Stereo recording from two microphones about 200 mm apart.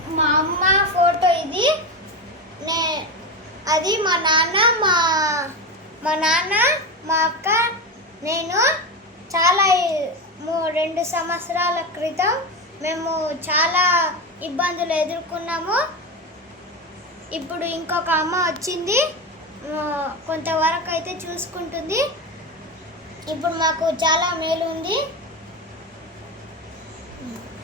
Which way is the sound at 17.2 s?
10° right (ahead or behind).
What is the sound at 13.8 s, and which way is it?
A child's voice, 10° right (ahead or behind).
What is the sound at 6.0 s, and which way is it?
A child's voice, 5° right (ahead or behind).